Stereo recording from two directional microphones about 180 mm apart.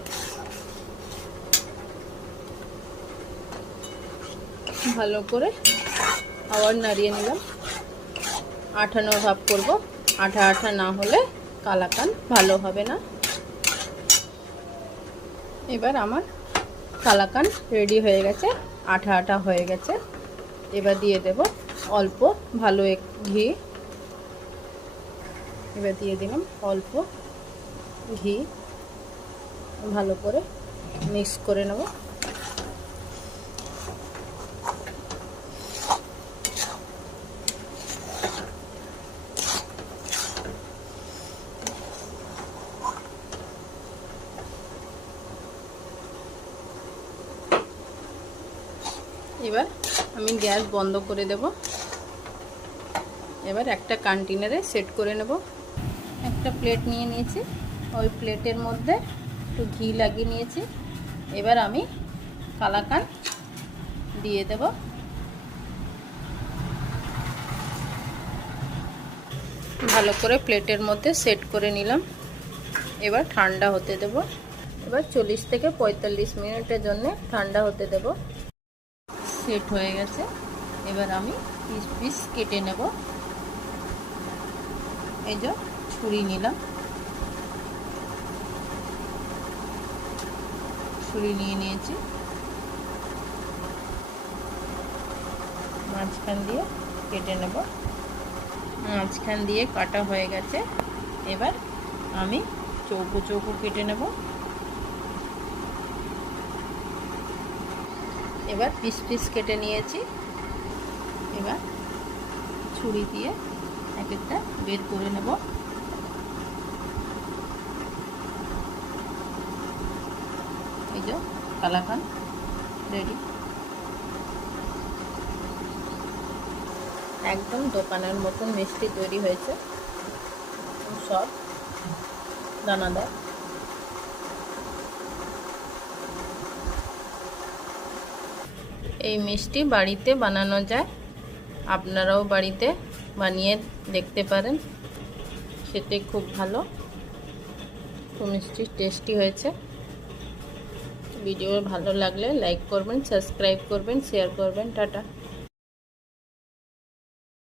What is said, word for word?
ভালো করে আবার নাড়িয়ে নিলাম। আঠানো ভাব করব, আঠা আঠা না হলে কালাকান ভালো হবে না। এবার আমার কালাকান রেডি হয়ে গেছে, আঠা আঠা হয়ে গেছে। এবার দিয়ে দেব অল্প ভালো এক ঘি। এবার দিয়ে দিলাম অল্প ঘি, ভালো করে মিক্স করে নেব। এবার আমি গ্যাস বন্ধ করে দেব। এবার একটা কন্টেনারে সেট করে নেব। একটা প্লেট নিয়ে নিয়েছি, ওই প্লেটের মধ্যে একটু ঘি লাগিয়ে নিয়েছি। এবার আমি কালাকান দিয়ে দেব। ভালো করে প্লেটের মধ্যে সেট করে নিলাম। এবার ঠান্ডা হতে দেব। এবার চল্লিশ থেকে পঁয়তাল্লিশ মিনিটের জন্য ঠান্ডা হতে দেব। সেট হয়ে গেছে। এবার আমি পিস পিস কেটে নেব। এই যে ছুরি নিলাম, ছুরি নিয়ে নিয়েছি, মাঝখান দিয়ে কেটে নেব। মাঝখান দিয়ে কাটা হয়ে গেছে। এবার আমি চৌকো চৌকো কেটে নেব। এবার পিস পিস কেটে নিয়েছি। এবার ছুরি দিয়ে এক একটা বের করে নেব। এই যে কালাকান রেডি। একদম দোকানের মতন মিষ্টি তৈরি হয়েছে, সব দানাদার। এই মিষ্টি বাড়িতে বানানো যায়, আপনারাও বাড়িতে বানিয়ে দেখতে পারেন। খেতে খুব ভালো, খুব মিষ্টি টেস্টি হয়েছে। ভিডিও ভালো লাগলে লাইক করবেন, সাবস্ক্রাইব করবেন, শেয়ার করবেন। টাটা।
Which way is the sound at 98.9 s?
5° right (ahead or behind).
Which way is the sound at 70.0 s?
Centre (ahead or behind).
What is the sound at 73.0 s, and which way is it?
A woman's voice, centre (ahead or behind).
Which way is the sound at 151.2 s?
5° left (ahead or behind).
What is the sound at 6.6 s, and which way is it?
A woman's voice, 5° right (ahead or behind).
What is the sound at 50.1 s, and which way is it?
A woman's voice, 5° right (ahead or behind).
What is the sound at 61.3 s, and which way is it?
A woman's voice, centre (ahead or behind).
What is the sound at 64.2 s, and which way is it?
A woman's voice, centre (ahead or behind).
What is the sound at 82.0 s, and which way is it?
A woman's voice, centre (ahead or behind).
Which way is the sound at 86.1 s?
5° right (ahead or behind).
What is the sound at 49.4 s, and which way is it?
Stir, 5° right (ahead or behind).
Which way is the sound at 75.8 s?
10° right (ahead or behind).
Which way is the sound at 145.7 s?
5° right (ahead or behind).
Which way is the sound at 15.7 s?
Centre (ahead or behind).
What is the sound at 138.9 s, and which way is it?
A woman's voice, centre (ahead or behind).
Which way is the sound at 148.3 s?
20° right (ahead or behind).